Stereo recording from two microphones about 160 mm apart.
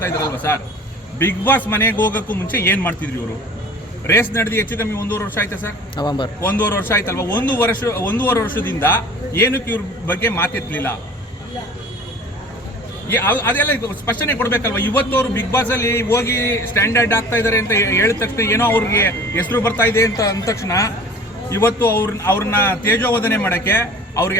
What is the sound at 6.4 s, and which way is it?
Speech, 10° left (ahead or behind).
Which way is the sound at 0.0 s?
15° left (ahead or behind).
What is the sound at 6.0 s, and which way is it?
A man's voice, 30° left (ahead or behind).